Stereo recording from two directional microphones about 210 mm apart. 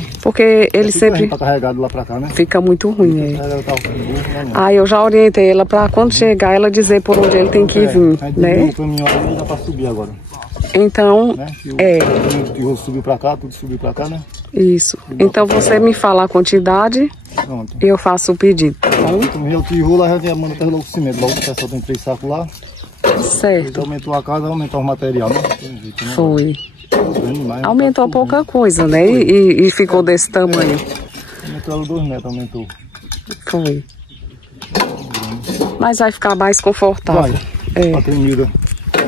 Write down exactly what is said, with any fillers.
Porque ele sempre tá carregado lá pra cá, né? Fica muito ruim, é. Aí eu já orientei ela pra quando chegar, ela dizer por onde ele tem que vir, é, né? O caminhão ali dá pra subir agora. Então, né? é. O subiu pra cá, tudo subiu pra cá, né? Isso. Então você me fala a quantidade e eu faço o pedido, tá bom? Então o tijolo lá já tem a manda até logo o cimento. Logo o pessoal tem três sacos lá. Certo. Aumentou a casa, aumentou o material, né? Jeito, né? Foi. Aumentou pouca coisa, né? E, e ficou desse tamanho. Aumentou dois metros, aumentou. Foi. Mas vai ficar mais confortável. Vai. É. A tremida.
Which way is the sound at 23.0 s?
40° left (ahead or behind).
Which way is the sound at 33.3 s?
10° left (ahead or behind).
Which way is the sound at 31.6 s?
10° right (ahead or behind).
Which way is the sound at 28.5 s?
10° left (ahead or behind).